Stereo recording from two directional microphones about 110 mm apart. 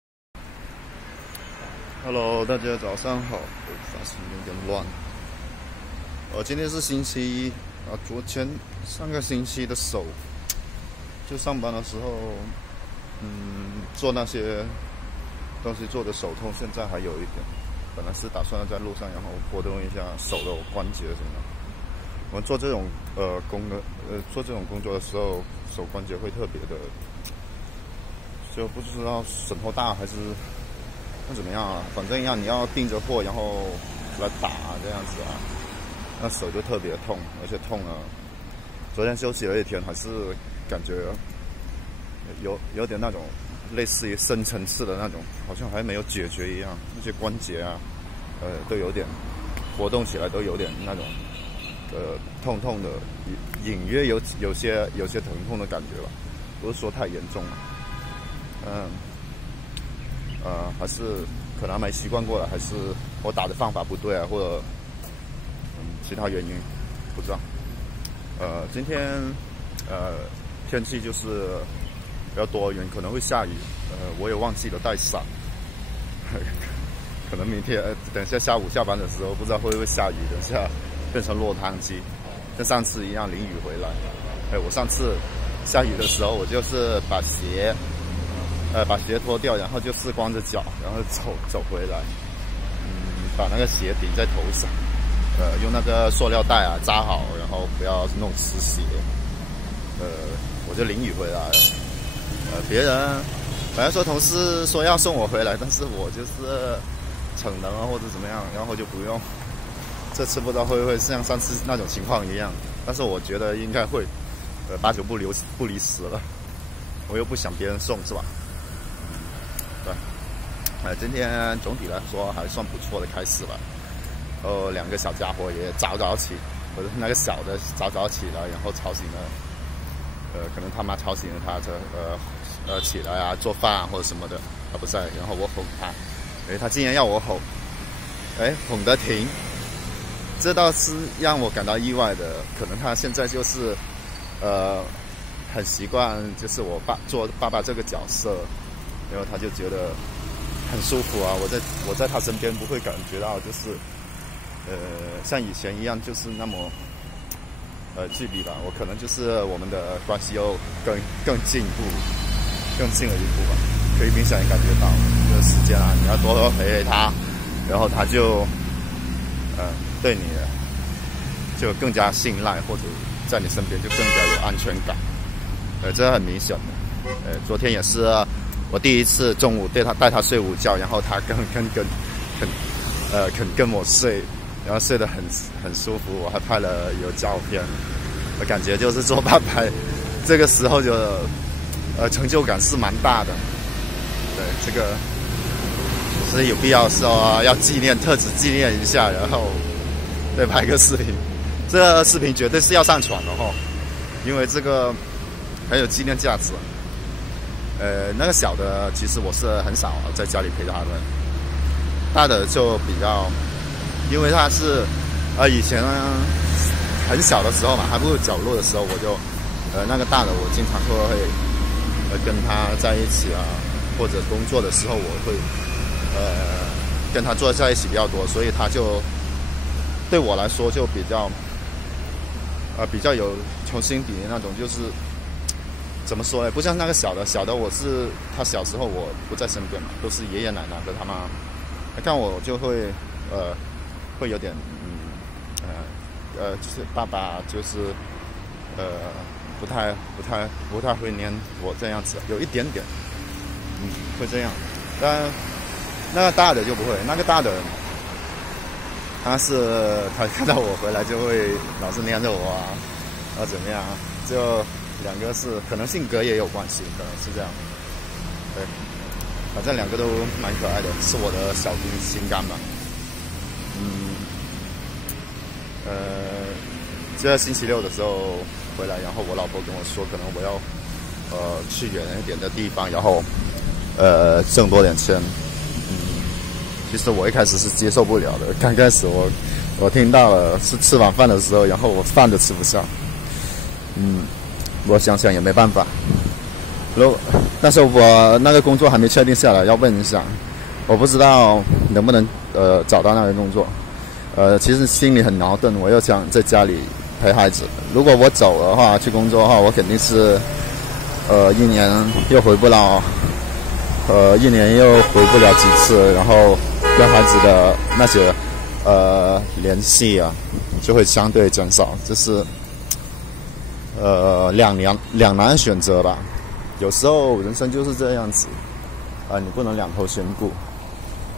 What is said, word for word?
Hello， 大家早上好。我发型有点乱。呃，今天是星期一啊。昨天上个星期的手，就上班的时候，嗯，做那些东西做的手痛，现在还有一点。本来是打算在路上，然后活动一下手的关节什么的。我们做这种呃工的呃做这种工作的时候，手关节会特别的，就不知道枕头大还是。那怎么样啊？反正一样，你要盯着货，然后来打这样子啊，那手就特别痛，而且痛了。昨天休息了一天，还是感觉有有点那种类似于深层次的那种，好像还没有解决一样。那些关节啊，呃，都有点活动起来都有点那种呃痛痛的，隐约有有些有些疼痛的感觉吧，不是说太严重了，嗯。呃，还是可能没习惯过了，还是我打的方法不对啊，或者嗯其他原因，不知道。呃，今天呃天气就是比较多云，可能会下雨。呃，我也忘记了带伞，可能明天、呃、等一下下午下班的时候，不知道会不会下雨，等一下变成落汤鸡，跟上次一样淋雨回来。哎，我上次下雨的时候，我就是把鞋。呃，把鞋脱掉，然后就是光着脚，然后走走回来，嗯，把那个鞋顶在头上，呃，用那个塑料袋啊扎好，然后不要弄湿鞋，呃，我就淋雨回来了。呃，别人本来说同事说要送我回来，但是我就是逞能啊或者怎么样，然后就不用。这次不知道会不会像上次那种情况一样，但是我觉得应该会，呃，八九不离不离十了。我又不想别人送，是吧？对，呃，今天总体来说还算不错的开始吧。呃，两个小家伙也早早起，或者那个小的早早起来，然后吵醒了，呃，可能他妈吵醒了他，这呃呃起来啊做饭啊或者什么的，他不在，然后我哄他，哎，他竟然要我哄，哎，哄得停，这倒是让我感到意外的。可能他现在就是呃很习惯，就是我爸做爸爸这个角色。然后他就觉得很舒服啊！我在我在他身边不会感觉到就是，呃，像以前一样就是那么，呃，距离吧。我可能就是我们的关系又更更进一步，更近了一步吧。可以明显感觉到这个时间啊，你要多多陪陪他，然后他就，呃，对你就更加信赖，或者在你身边就更加有安全感。呃，这很明显的。呃，昨天也是。我第一次中午带他带他睡午觉，然后他肯肯跟肯呃肯跟我睡。 然后睡得很很舒服。我还拍了有照片，我感觉就是做八百这个时候就呃成就感是蛮大的。对，这个所以有必要说要纪念，特此纪念一下，然后再拍个视频。这个视频绝对是要上传的哈，因为这个很有纪念价值。呃，那个小的其实我是很少在家里陪他的，大的就比较，因为他是呃以前很小的时候嘛，还不会走路的时候，我就呃那个大的我经常会呃跟他在一起啊，或者工作的时候我会呃跟他坐在一起比较多，所以他就对我来说就比较呃比较有从心底的那种，就是怎么说呢？不像那个小的，小的我是他小时候我不在身边嘛，都是爷爷奶奶和他妈。看我就会呃会有点嗯呃呃就是爸爸就是呃不太不太不太会黏我这样子，有一点点嗯会这样。但那个大的就不会，那个大的他是他看到我回来就会老是黏着我啊，啊怎么样啊？就两个是可能性格也有关系，可能是这样。对，反正两个都蛮可爱的，是我的小心肝吧。嗯，呃，就在星期六的时候回来，然后我老婆跟我说，可能我要呃去远一点的地方，然后呃挣多点钱。其实我一开始是接受不了的，刚开始我我听到了是吃晚饭的时候，然后我饭都吃不上。嗯，我想想也没办法。如但是我那个工作还没确定下来，要问一下，我不知道能不能呃找到那个工作。呃，其实心里很矛盾，我又想在家里陪孩子。如果我走的话，去工作的话，我肯定是呃一年又回不了，呃一年又回不了几次，然后跟孩子的那些呃联系啊，就会相对减少，这是呃两难两难选择吧。有时候人生就是这样子啊、呃，你不能两头兼顾。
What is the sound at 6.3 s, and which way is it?
Speech, centre (ahead or behind).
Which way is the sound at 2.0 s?
20° right (ahead or behind).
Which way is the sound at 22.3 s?
25° right (ahead or behind).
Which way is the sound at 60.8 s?
20° right (ahead or behind).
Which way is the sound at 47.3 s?
25° right (ahead or behind).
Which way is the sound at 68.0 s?
15° right (ahead or behind).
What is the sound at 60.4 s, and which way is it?
Speech, centre (ahead or behind).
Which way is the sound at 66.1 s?
15° right (ahead or behind).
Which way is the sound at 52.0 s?
20° right (ahead or behind).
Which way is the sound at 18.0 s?
15° right (ahead or behind).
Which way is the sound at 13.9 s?
5° right (ahead or behind).